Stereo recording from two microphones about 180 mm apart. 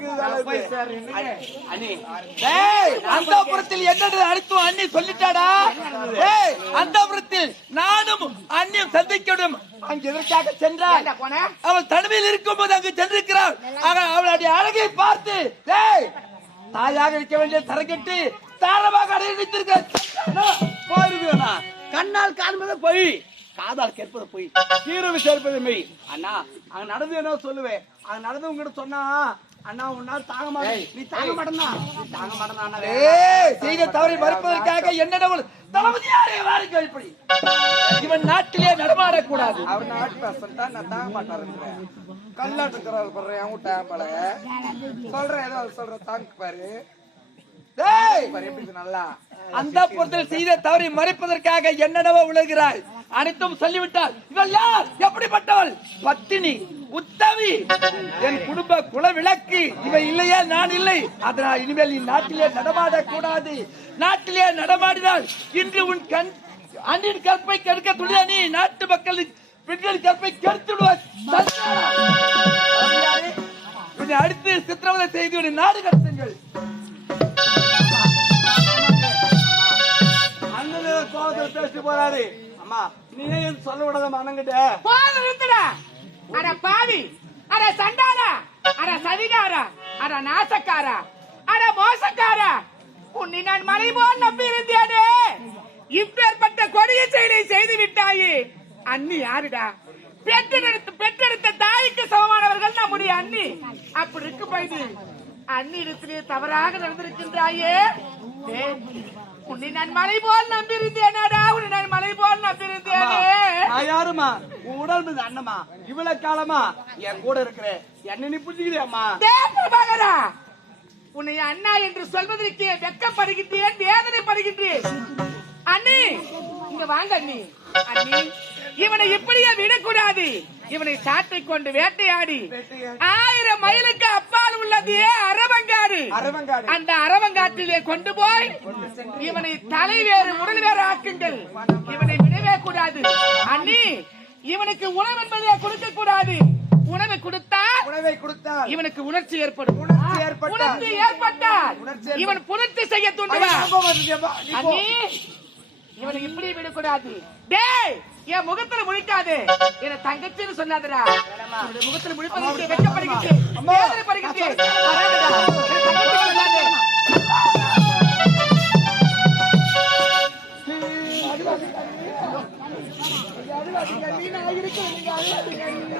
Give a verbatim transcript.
அந்தபுரத்தில் என்னென்று அழைத்தும் அண்ணி சொல்லிட்டாடா. அந்தபுரத்தில் நானும் அண்ணியும் சந்திக்கணும். அங்கு எதற்காக சென்றால் அவள் தனிமையில் இருக்கும் போது அங்கு சென்றிருக்கிறாள். அவளுடைய அழகை பார்த்து தாயாக இருக்க வேண்டிய தரக்கெட்டு தாரமாக அடைந்திருக்கிறார். கண்ணால் காண்பது பொய், காதால் கேட்பது பொய், கீரவி சேர்ப்பது மெய். அண்ணா அங்க நடந்து என்ன சொல்லுவேன், அங்க நடந்து உங்ககிட்ட சொன்னா அண்ணா உன்னால் தாங்க மாட்டேன், நீ தாங்க மாட்டேன்னா தாங்க மாட்டேன்னா செய்த தவறை மறுப்பதற்காக என்ன தளபதியாரே வாருங்கள். இப்படி இவன் நாட்டிலே நடமாடக்கூடாது. அவர் நாட்டு நான் தாங்க மாட்டாரு கல்லாட்டுக்கிறாள் பண்றேன் அவங்கள்ட்ட சொல்றேன் ஏதோ சொல்றேன் தாங்க பாரு. நல்லா அந்த பொறுத்தல் செய்த தவறை மறைப்பதற்காக என்னென்னவோ உலகிறாள். அனைத்தும் சொல்லிவிட்டால் இவள் யார், எப்படிப்பட்டவள், பத்தினி, உத்தவி, என் குடும்ப குல விளக்கு. இவன் இல்லையா நான் இல்லை. அதனால் இனிமேல் நீ நாட்டிலே நடமாடக்கூடாது. நாட்டிலே நடமாடினால் இன்று உன் கண் அண்ணின் கற்பை கெடுக்க துணியா நீ நாட்டு மக்களுக்கு பெண்களின் கற்பை கெடுத்து விடுவார். அடுத்து சித்திரவதை செய்து நாடு கடத்துங்கள். அண்ணன் பேசி போறாரு. அம்மா நீ சொல்ல விடாத மனங்கிட்ட அட பாவி, அட சண்டாரா, அட சதிகாரா, அட நாசக்காரா, அட மோசக்காரா, உன்னை நான் மலை போல் நம்பி இருந்தேனே. இப்பேற்பட்ட கொடிய செயலை செய்து விட்டாயே. அண்ணி யாருடா? பெற்றெடுத்து பெற்றெடுத்த தாய்க்கு சமமானவர்கள் நம்முடைய அண்ணி. அப்படி இருக்கு போயிடு அண்ணி இடத்திலே தவறாக நடந்திருக்கின்றாயே. உன்னை நான் மலை போல் நம்பியிருந்தேனடா, உன்னை நான் மலை போல் நம்பியிருந்தேனே. யாருமா உடல் அண்ணமா இவ்வளவு காலமா என் கூட இருக்கிறேன், என்ன நீ புரிஞ்சுக்கிறியாமா? மகரா, உன்னை அண்ணா என்று சொல்வதற்கு வெட்கப்படுகின்றேன், வேதனைப்படுகின்றேன். அண்ணி இங்க வாங்க அண்ணி. அண்ணி இவனை இப்படியே விடக்கூடாது. இவனை சாட்டை கொண்டு வேட்டையாடி ஆயிரம் மைலுக்கு அப்பால் உள்ளதே அரவங்காடு. அந்த அரவங்காட்டிலே கொண்டு போய் இவனை தலை வேறு உடல் வேறு ஆக்குங்கள். இவனை விடவே கூடாது. அண்ணி இவனுக்கு உணவு என்பதை கொடுக்க கூடாது. உணவை கொடுத்தால் உணவை கொடுத்தால் இவனுக்கு உணர்ச்சி ஏற்படும். உணர்ச்சி ஏற்பட்டால் இவன் புணர்ச்சி செய்ய தூண்டுவான். அண்ணி இவனை இப்படி விடக்கூடாது. டேய் என் முகத்துல முழிக்காது, என தங்கச்சின்னு சொல்லாதடா. முகத்துல முழிப்பது வெட்கப்படுகிட்டு வேதனைப்படுகிட்டு சொல்லாது.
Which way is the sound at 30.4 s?
25° left (ahead or behind).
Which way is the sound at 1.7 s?
10° right (ahead or behind).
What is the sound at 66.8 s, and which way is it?
A man's voice, 10° left (ahead or behind).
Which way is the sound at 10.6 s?
5° right (ahead or behind).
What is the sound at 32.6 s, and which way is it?
A man's voice, 5° right (ahead or behind).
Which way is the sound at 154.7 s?
5° left (ahead or behind).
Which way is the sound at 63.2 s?
Centre (ahead or behind).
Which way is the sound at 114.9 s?
5° left (ahead or behind).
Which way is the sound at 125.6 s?
15° left (ahead or behind).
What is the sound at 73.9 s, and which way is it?
A man's voice, centre (ahead or behind).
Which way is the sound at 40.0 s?
15° left (ahead or behind).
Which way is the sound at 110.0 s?
10° left (ahead or behind).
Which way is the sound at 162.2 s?
5° left (ahead or behind).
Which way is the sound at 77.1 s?
5° left (ahead or behind).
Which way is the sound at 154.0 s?
25° left (ahead or behind).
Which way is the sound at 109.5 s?
10° left (ahead or behind).